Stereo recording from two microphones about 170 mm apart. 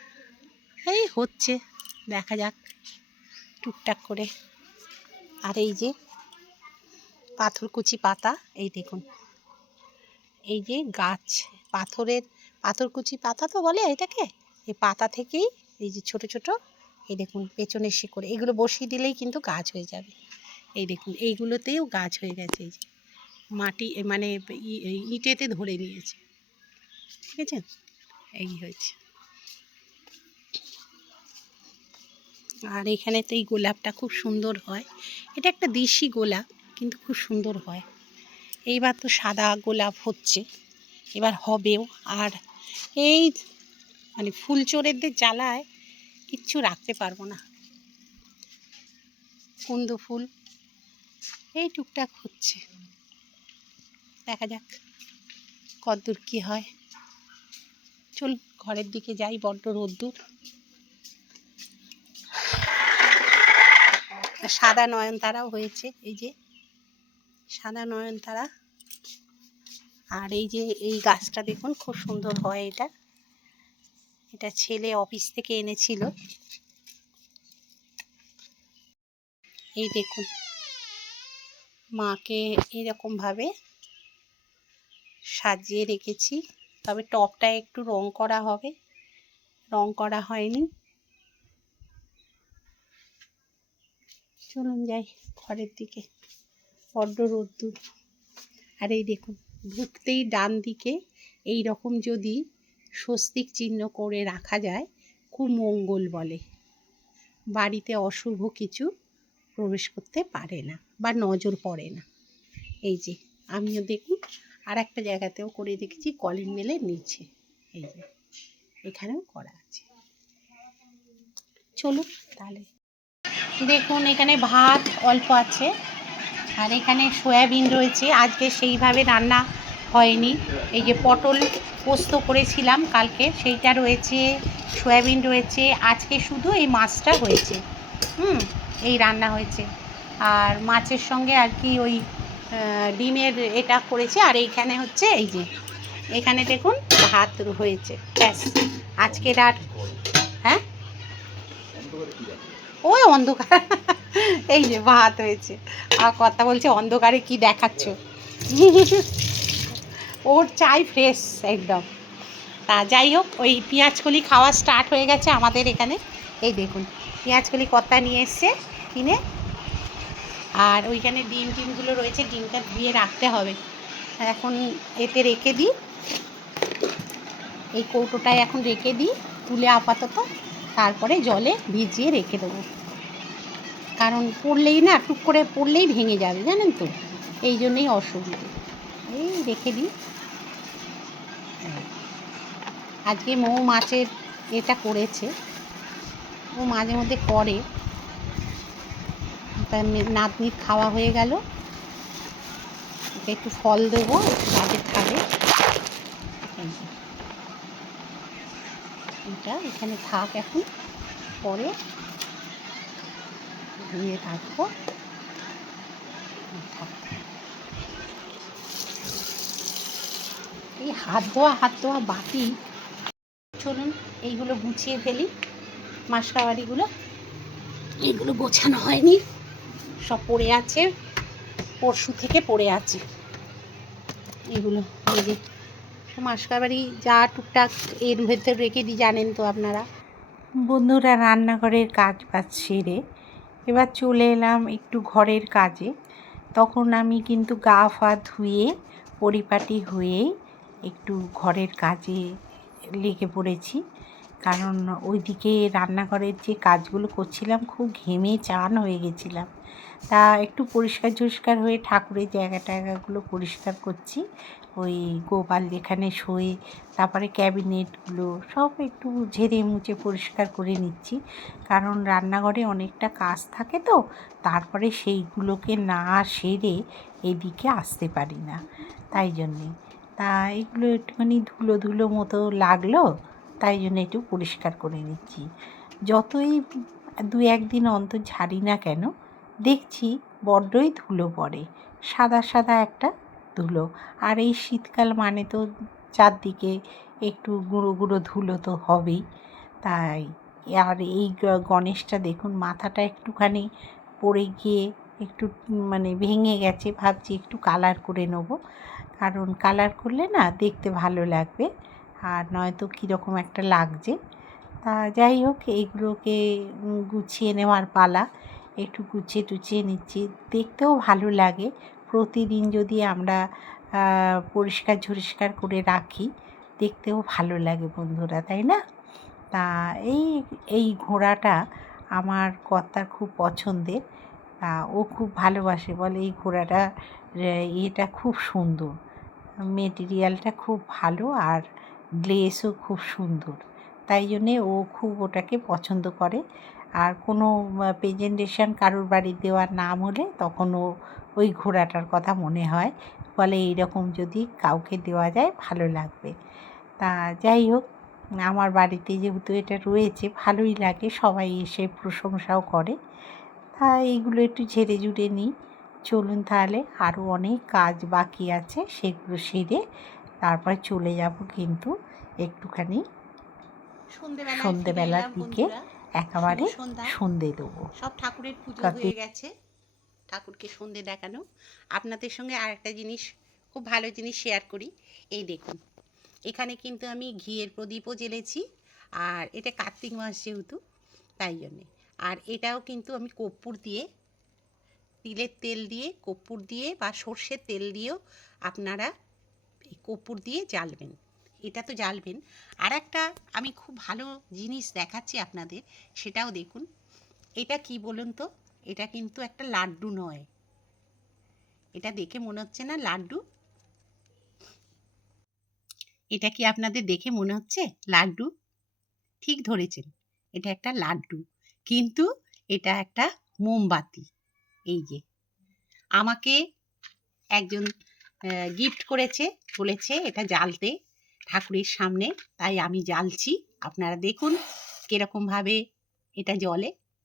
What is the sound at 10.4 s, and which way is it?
Speech, centre (ahead or behind).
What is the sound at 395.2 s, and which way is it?
A woman's voice, centre (ahead or behind).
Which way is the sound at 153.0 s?
5° right (ahead or behind).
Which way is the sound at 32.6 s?
15° right (ahead or behind).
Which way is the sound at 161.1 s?
5° left (ahead or behind).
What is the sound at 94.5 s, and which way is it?
Speech, 5° left (ahead or behind).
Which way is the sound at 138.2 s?
Centre (ahead or behind).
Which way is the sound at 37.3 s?
25° left (ahead or behind).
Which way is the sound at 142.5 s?
15° left (ahead or behind).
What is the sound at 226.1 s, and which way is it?
Speech, 10° left (ahead or behind).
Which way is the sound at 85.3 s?
5° left (ahead or behind).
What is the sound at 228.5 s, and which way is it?
Speech, 15° left (ahead or behind).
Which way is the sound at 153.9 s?
5° left (ahead or behind).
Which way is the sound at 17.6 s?
10° left (ahead or behind).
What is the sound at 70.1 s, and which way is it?
A woman's voice, 15° right (ahead or behind).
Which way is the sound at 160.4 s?
15° left (ahead or behind).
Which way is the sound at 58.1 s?
10° right (ahead or behind).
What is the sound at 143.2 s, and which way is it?
A woman's voice, centre (ahead or behind).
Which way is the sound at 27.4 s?
10° right (ahead or behind).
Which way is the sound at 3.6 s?
10° right (ahead or behind).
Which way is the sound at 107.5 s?
5° left (ahead or behind).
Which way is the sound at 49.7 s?
10° left (ahead or behind).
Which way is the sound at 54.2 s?
Centre (ahead or behind).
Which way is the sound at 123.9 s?
15° left (ahead or behind).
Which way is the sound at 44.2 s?
15° right (ahead or behind).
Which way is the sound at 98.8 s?
5° left (ahead or behind).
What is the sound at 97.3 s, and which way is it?
Speech, 5° left (ahead or behind).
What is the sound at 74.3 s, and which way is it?
A woman's voice, 5° right (ahead or behind).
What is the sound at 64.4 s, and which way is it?
Speech, centre (ahead or behind).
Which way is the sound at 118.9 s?
5° right (ahead or behind).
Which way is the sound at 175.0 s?
5° left (ahead or behind).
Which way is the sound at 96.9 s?
15° left (ahead or behind).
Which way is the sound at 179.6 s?
10° left (ahead or behind).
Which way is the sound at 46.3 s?
10° left (ahead or behind).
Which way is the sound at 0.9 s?
20° right (ahead or behind).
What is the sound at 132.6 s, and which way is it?
Speech, centre (ahead or behind).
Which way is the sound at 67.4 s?
5° right (ahead or behind).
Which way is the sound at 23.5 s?
5° left (ahead or behind).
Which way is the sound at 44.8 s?
5° left (ahead or behind).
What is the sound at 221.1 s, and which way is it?
Speech, centre (ahead or behind).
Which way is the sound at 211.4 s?
15° left (ahead or behind).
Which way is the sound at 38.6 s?
5° right (ahead or behind).